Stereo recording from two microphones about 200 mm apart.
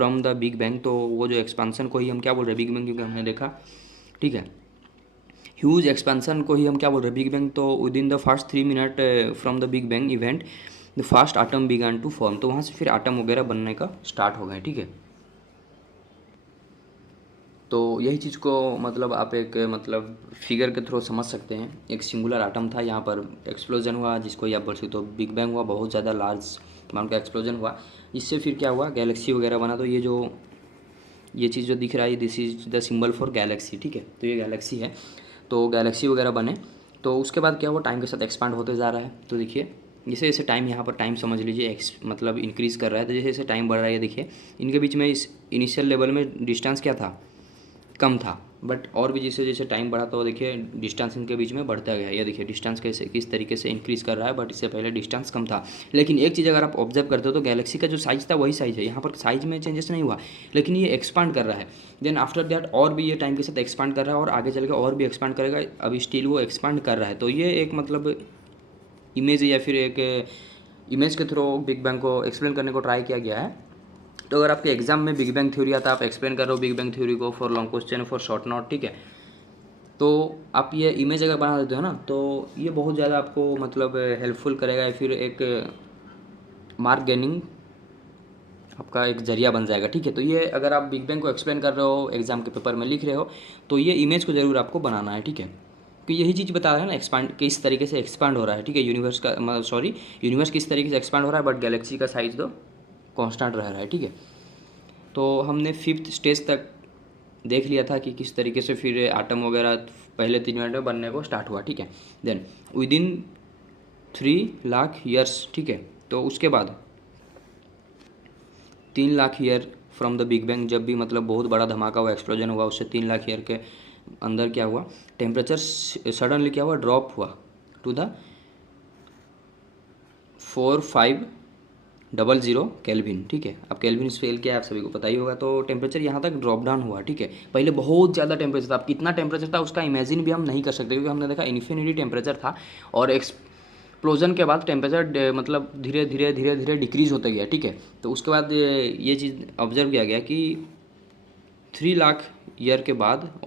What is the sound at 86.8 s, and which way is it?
Speech, 25° right (ahead or behind).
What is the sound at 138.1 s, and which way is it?
Speech, 10° right (ahead or behind).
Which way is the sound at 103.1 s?
25° right (ahead or behind).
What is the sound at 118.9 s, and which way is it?
Speech, 35° right (ahead or behind).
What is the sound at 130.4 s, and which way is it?
Speech, 35° right (ahead or behind).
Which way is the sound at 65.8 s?
35° right (ahead or behind).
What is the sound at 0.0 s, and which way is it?
Speech, 40° right (ahead or behind).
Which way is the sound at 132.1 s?
35° right (ahead or behind).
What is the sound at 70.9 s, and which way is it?
Speech, 20° right (ahead or behind).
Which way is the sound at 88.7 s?
15° right (ahead or behind).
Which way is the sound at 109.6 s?
35° right (ahead or behind).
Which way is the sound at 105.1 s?
35° right (ahead or behind).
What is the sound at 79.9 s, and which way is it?
Speech, 20° right (ahead or behind).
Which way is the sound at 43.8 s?
35° right (ahead or behind).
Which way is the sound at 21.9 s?
25° right (ahead or behind).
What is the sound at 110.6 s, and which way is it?
Speech, 10° right (ahead or behind).